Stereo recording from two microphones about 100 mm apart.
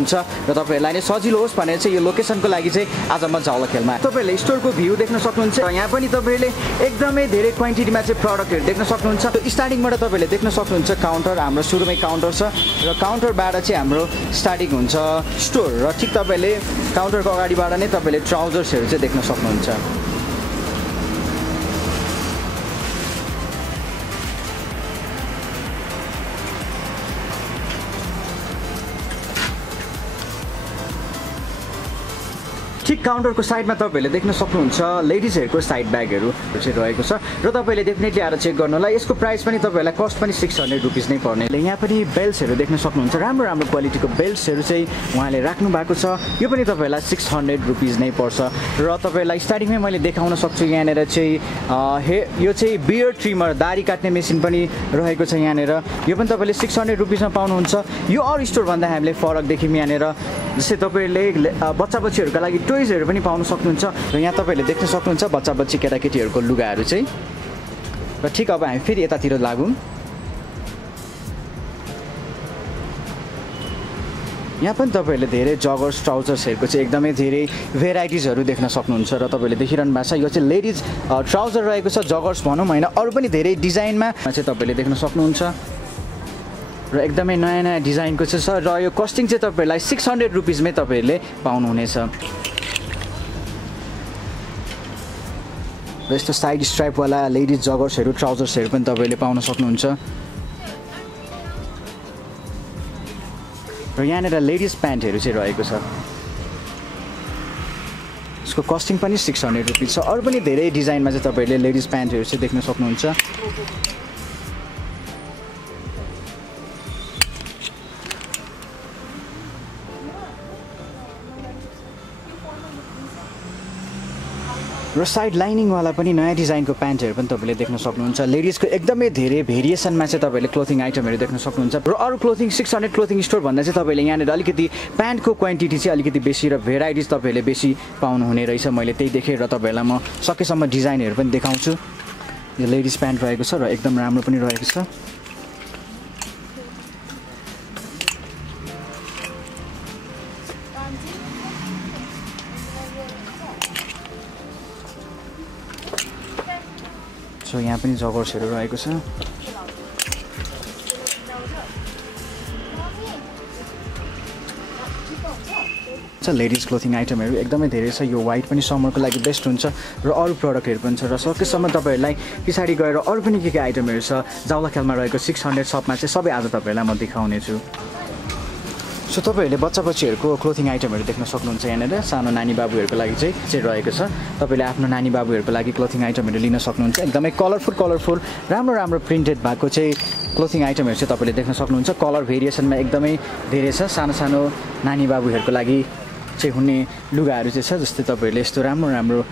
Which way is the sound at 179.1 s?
Centre (ahead or behind).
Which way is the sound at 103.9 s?
15° left (ahead or behind).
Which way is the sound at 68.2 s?
10° left (ahead or behind).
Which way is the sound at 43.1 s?
25° left (ahead or behind).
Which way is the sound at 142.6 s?
5° left (ahead or behind).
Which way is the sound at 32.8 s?
10° left (ahead or behind).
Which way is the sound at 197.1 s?
30° left (ahead or behind).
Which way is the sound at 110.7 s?
5° left (ahead or behind).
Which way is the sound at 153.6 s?
Centre (ahead or behind).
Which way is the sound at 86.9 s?
10° left (ahead or behind).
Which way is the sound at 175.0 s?
Centre (ahead or behind).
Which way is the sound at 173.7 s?
5° left (ahead or behind).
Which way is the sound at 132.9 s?
5° left (ahead or behind).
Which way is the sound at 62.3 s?
15° left (ahead or behind).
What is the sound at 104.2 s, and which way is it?
Speech, 5° left (ahead or behind).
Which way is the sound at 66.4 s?
Centre (ahead or behind).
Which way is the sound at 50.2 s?
5° left (ahead or behind).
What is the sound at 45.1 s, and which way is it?
Speech, centre (ahead or behind).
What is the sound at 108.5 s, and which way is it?
Speech, centre (ahead or behind).